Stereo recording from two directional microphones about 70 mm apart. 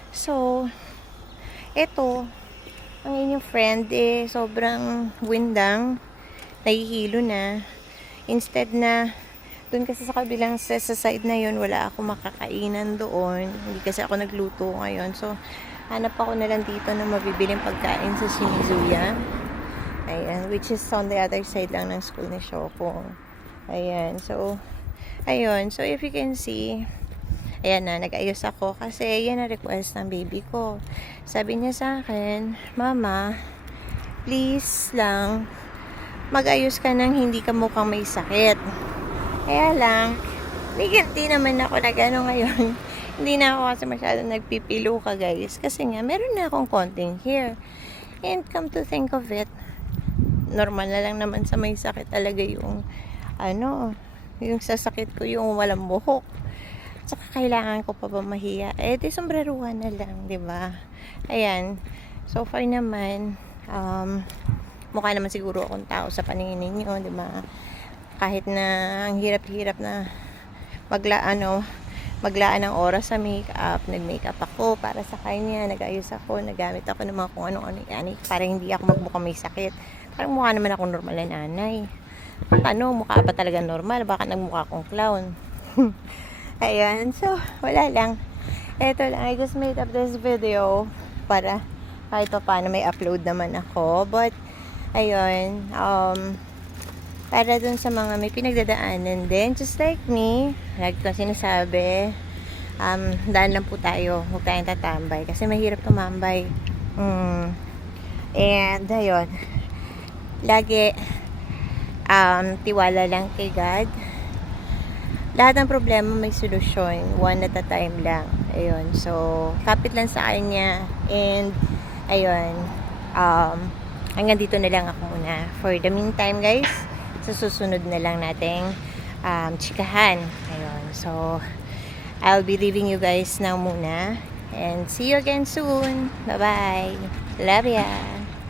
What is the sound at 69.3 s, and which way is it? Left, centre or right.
Speech, left.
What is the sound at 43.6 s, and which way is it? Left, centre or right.
Speech, centre.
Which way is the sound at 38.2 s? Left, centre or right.
Centre.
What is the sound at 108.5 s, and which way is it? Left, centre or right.
Speech, centre.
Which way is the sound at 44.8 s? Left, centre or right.
Centre.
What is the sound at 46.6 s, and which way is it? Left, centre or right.
Speech, left.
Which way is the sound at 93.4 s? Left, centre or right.
Left.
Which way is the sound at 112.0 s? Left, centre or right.
Centre.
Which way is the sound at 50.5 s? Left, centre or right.
Centre.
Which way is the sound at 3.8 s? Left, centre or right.
Centre.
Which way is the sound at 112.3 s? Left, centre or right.
Centre.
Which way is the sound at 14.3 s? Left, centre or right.
Right.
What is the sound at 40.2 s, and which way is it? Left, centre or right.
Vehicle, right.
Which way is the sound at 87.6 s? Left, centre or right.
Left.